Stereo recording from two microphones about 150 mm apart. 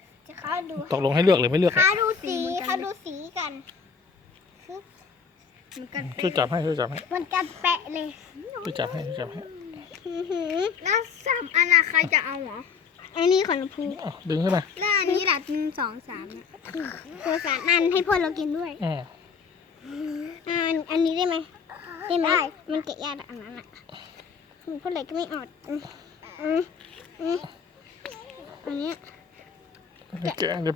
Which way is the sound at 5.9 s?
25° right (ahead or behind).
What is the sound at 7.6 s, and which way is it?
A child's voice, 10° right (ahead or behind).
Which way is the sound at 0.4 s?
20° right (ahead or behind).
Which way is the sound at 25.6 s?
20° right (ahead or behind).